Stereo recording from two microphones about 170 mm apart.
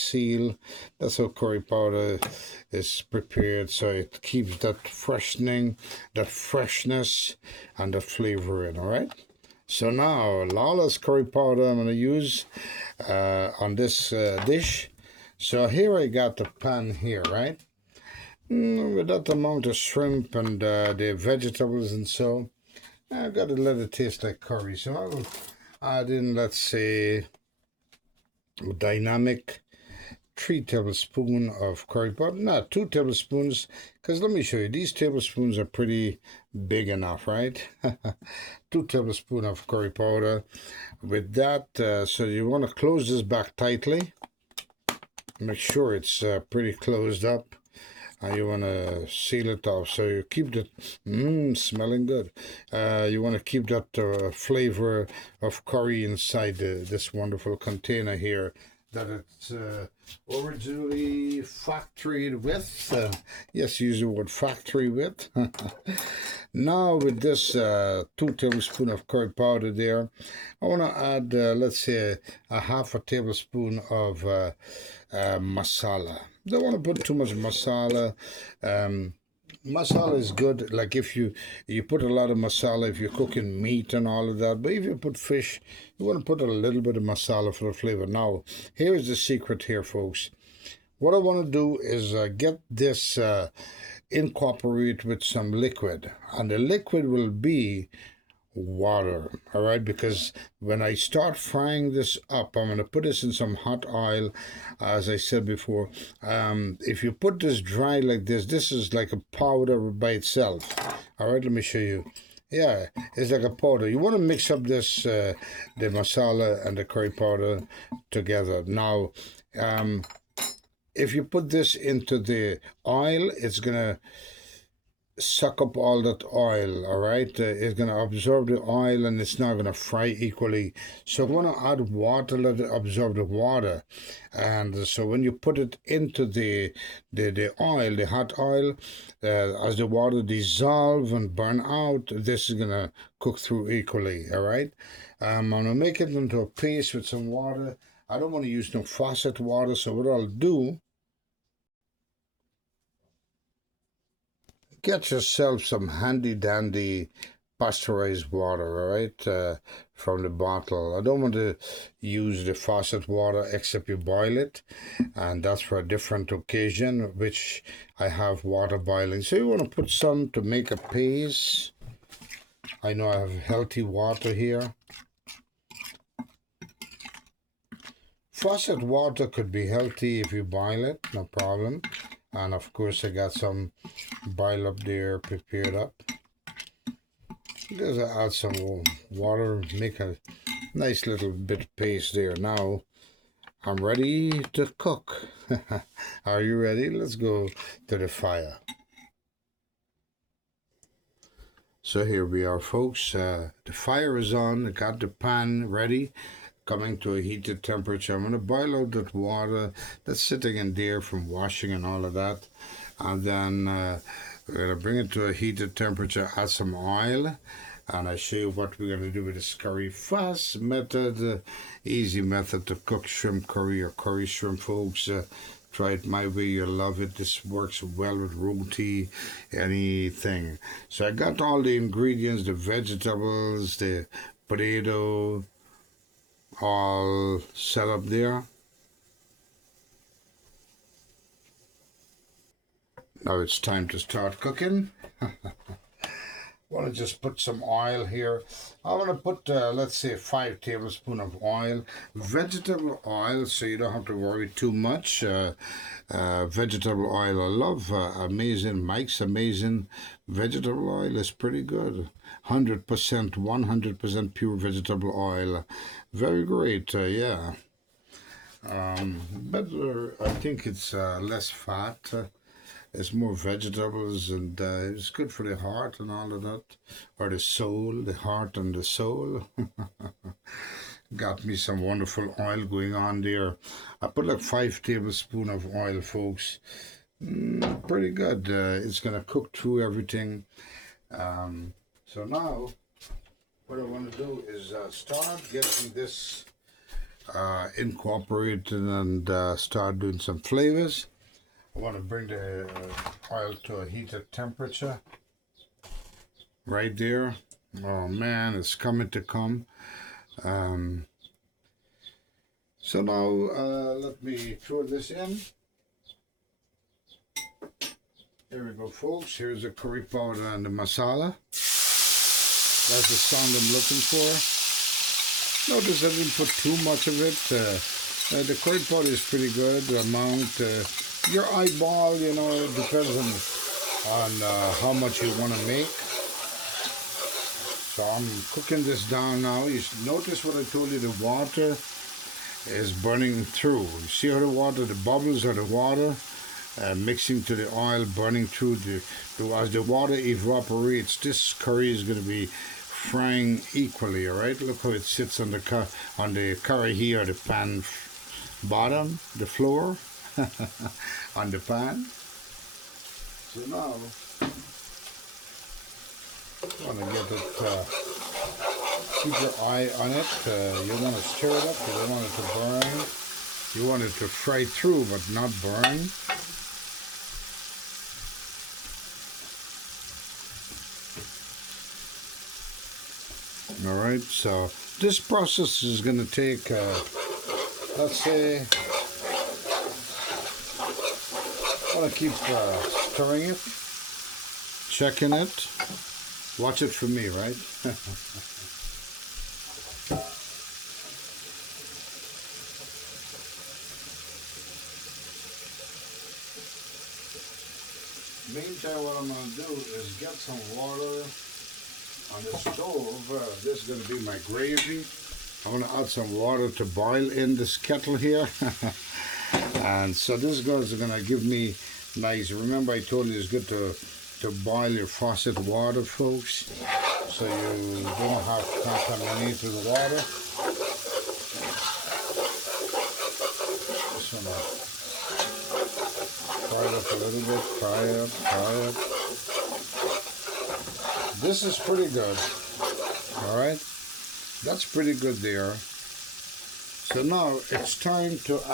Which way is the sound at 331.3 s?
70° right (ahead or behind).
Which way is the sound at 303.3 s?
25° right (ahead or behind).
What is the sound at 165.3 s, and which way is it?
Speech, 65° right (ahead or behind).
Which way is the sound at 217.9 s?
40° right (ahead or behind).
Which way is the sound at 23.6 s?
75° right (ahead or behind).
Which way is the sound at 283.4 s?
30° right (ahead or behind).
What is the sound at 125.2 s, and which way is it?
Speech, 40° right (ahead or behind).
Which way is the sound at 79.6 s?
75° right (ahead or behind).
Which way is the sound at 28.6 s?
55° right (ahead or behind).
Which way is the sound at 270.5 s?
65° right (ahead or behind).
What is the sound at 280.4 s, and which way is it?
Speech, 90° right.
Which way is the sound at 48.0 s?
50° right (ahead or behind).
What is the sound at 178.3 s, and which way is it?
Speech, 70° right (ahead or behind).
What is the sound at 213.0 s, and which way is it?
Speech, 40° right (ahead or behind).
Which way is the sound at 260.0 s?
40° right (ahead or behind).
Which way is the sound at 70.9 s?
45° right (ahead or behind).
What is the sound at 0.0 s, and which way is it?
Speech, 35° right (ahead or behind).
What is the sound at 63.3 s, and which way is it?
Speech, 65° right (ahead or behind).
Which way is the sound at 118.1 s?
50° right (ahead or behind).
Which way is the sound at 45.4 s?
50° right (ahead or behind).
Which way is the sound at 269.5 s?
45° right (ahead or behind).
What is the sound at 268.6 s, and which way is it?
Speech, 70° right (ahead or behind).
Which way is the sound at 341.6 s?
60° right (ahead or behind).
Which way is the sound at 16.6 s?
70° right (ahead or behind).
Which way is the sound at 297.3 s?
80° right.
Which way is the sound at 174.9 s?
10° right (ahead or behind).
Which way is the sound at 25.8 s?
75° right (ahead or behind).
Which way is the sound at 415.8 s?
60° right (ahead or behind).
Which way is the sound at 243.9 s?
85° right.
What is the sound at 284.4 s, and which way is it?
Speech, 50° right (ahead or behind).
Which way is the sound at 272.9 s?
45° right (ahead or behind).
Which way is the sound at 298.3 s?
35° right (ahead or behind).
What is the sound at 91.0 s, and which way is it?
Speech, 60° right (ahead or behind).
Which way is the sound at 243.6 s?
50° right (ahead or behind).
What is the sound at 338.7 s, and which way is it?
Speech, 90° right.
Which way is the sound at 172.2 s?
10° right (ahead or behind).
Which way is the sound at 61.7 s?
85° right.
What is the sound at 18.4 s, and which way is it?
Speech, 40° right (ahead or behind).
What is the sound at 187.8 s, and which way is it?
Speech, 70° right (ahead or behind).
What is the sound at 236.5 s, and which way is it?
Speech, 40° right (ahead or behind).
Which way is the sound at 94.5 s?
45° right (ahead or behind).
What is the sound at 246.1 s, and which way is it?
Speech, 60° right (ahead or behind).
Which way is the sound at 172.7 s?
75° right (ahead or behind).